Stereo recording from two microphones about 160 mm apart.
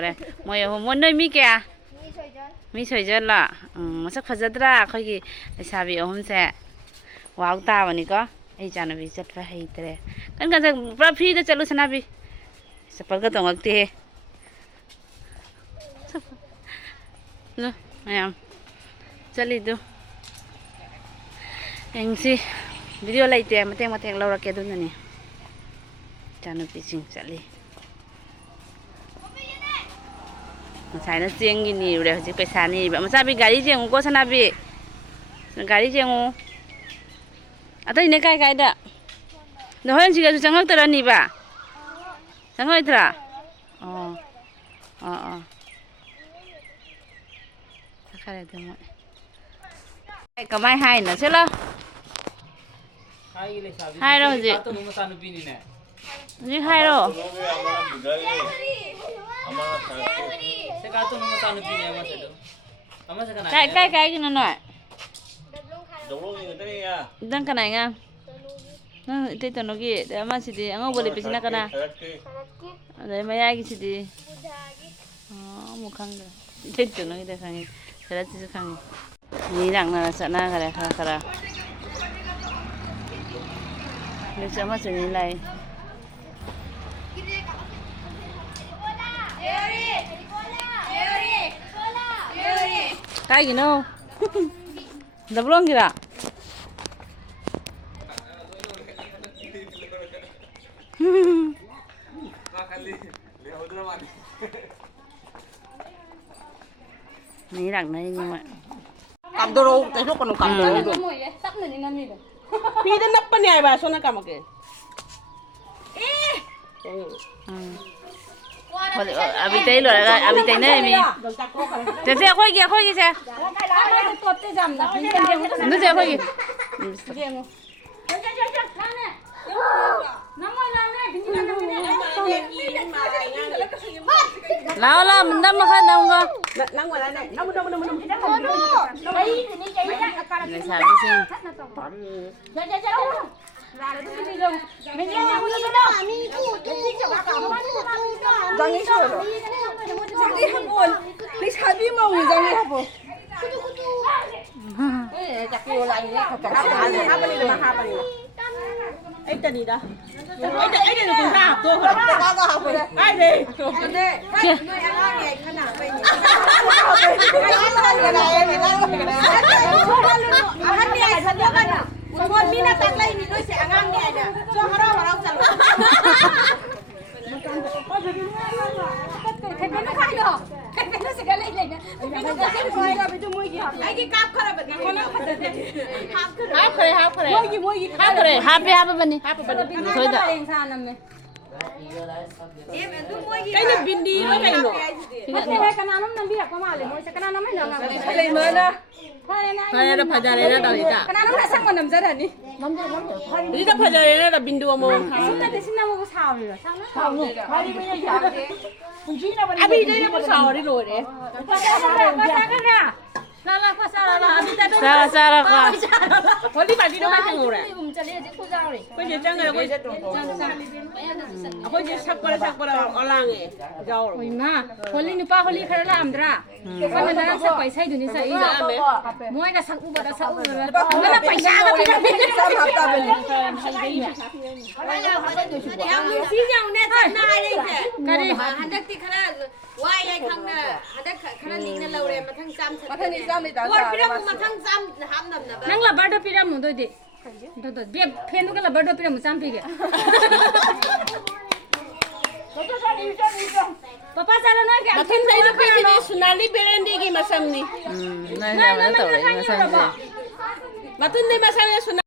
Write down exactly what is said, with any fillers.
เลยมวยหัวมันเลยมีแกมีสวยจังล่ะอืมสักพัดระค่อยกี่ชาบีอมเสะว้าวตาวันนี้ก็ไอ้จานบีจัดไปให้เตะกันกันจะปรับพี่จะจัลุสนาบีสปอร์ตก็ต้องวักตีเนาะไม่ยอมจัลิดูเอ็งสิวิดีโอไล่เตะมาเตะมาเตะเราละแกดูนี่จานบีจริงจัลิใช่นะเจียงกินนี่เลยจะไปซานี่แบบมันซาบีการีเจียงก็สนาบีการีเจียงอ่ะตอนนี้ใกล้ใกล้เด้อเดี๋ยวเฮ้ยสิกันจังหวะตอนนี้ป่ะจังหวะตราอ๋ออ๋ออ๋อสักอะไรตัวมั้งไอ้ก็ไม่ให้นะใช่หรอให้เราสินี่ให้เราใกล้ใกล้ใกล้กันหน่อยดังกันไหนงั้นนั่นที่ตอนนู้นกี่เดี๋ยวมาสิดีอังกูเลยไปสินะกันนะเดี๋ยวมาอย่างกี่สิดีอ๋อมุขังเลยที่ตอนนู้นกี่เดี๋ยวขังเดี๋ยวที่จะขังนี่ดังนั่นสักหน้ากันเลยค่ะค่ะเดี๋ยวจะมาสินี่เลยkayak gini, udah belum kira? Ini đặc này nhưng mà cầm đồ đâu, cái lúc còn cầm đồ đâu? Sắp nữa nên gì đó? Phi đến nắp bên này bà, sao nó cầm một cái? Abi tay rồi, abi tay này mi. Thế xe khơi kia, khơi kia xe. Nó xe khơi kia. Lao lao, mình đâm mà khai đông cơ. Nằm ngoài này này, nằm nằm nằm nằm. Đấy, thì đi chạy ra cả là cái sao đi xin. Chạy chạy chạy. Là nó đi đâu? Mình đi đâu? Mình đi đâu? Mình đi 장이 싫어. 장이 한 번. 내 사비 먹는 장이 한 번. 에, 자꾸 올라이네. 갑자기 하버리는 막 하버리는. 애들이다. 애들 애들은 좀 나. 또 나가 하버려. 아이들. 근데 너희 아가리 하나 빼니. 아가리 살려가나. 우선 미나 딱라이니 너희 아가리 아니야. 저 하라 하라 살로. Cái nó khai được, cái nó sẽ cái này này nè, cái nó sẽ khai ra bên trong mũi gì hả? Cái cái cáp khai ra bên cái nó khai được, háp khai, háp khai, mũi gì mũi gì háp khai, háp đi háp bên này, háp bên này, thôi đã. Cái này pin đi nó này nọ. Cái này cái nào nó nằm biết có mà lấy mũi, cái nào nó mới nằm nằm. Cái này mới đó. Khai ra phải ra đây ra đâu đi cả. Cái nào nó lại sang còn nằm ra đây đi. Đi ra phải ra đây là pin đua mà. Xin ta thì xin nào mà sao rồi, sao nó sao rồi. Khai đi bây giờ sao? Abi đây nó sao đi rồi đấy. Qua ra, qua ra cái nào. Ra ra qua ra ra, abi ta đâu. Ra ra ra qua. Thôi đi phải đi đâu hay ngồi đấy. Cùng chạy đi chứ cô giao này. Bây giờ chẳng người bây giờ bây giờ sắp qua sắp qua ở làng ấy. Giao rồi. Ôi mà, hồi đi nupa hồi đi khai làm ra. Cái này là sắp phải xây được như vậy rồi. Mỗi cái sắp u bật sắp u rồi. Nó là phải xa cái này. Sắp hợp ta bên. Em xí nhau nè thật nai đây nè. Cái đi. Hắn đắc thì khai là quay ai thằng nè. Hắn đắc khai là nín lâu rồi mà thằng chăm. Mà thằng nín chăm thì đã. Quay pira mà thằng chăm ham nằm nè. Năng là bắt được pira muốn tôi đi. Tôi tôi biết phen nó cái là bắt được pira một chăm pira. Papa sana nói cái thằng thấy nó cái gì Sunali Berendi cái mà xem đi. Này này nó tao này mà xem gì. Mà tuần này mà xem Sunali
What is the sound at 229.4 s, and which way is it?
A woman's voice, 90° right.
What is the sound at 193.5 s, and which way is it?
Speech, 85° left.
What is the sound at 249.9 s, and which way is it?
Speech, 55° left (ahead or behind).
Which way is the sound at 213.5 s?
90° right.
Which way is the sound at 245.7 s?
90° right.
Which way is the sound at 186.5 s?
40° left (ahead or behind).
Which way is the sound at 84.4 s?
10° left (ahead or behind).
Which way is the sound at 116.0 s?
85° left.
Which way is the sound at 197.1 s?
55° left (ahead or behind).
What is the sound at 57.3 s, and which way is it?
Speech, centre (ahead or behind).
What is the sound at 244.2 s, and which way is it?
A woman's voice, 90° left.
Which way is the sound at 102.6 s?
65° left (ahead or behind).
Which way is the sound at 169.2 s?
90° left.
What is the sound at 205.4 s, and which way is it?
Speech, 90° left.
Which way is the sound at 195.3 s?
40° left (ahead or behind).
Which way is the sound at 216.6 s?
80° left.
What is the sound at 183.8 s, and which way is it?
A woman's voice, 90° left.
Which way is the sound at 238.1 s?
90° right.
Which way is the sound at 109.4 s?
25° right (ahead or behind).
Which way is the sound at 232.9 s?
35° right (ahead or behind).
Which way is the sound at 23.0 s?
10° left (ahead or behind).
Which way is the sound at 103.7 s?
40° left (ahead or behind).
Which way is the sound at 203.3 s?
50° left (ahead or behind).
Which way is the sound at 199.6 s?
90° left.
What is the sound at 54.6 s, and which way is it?
A woman's voice, 90° left.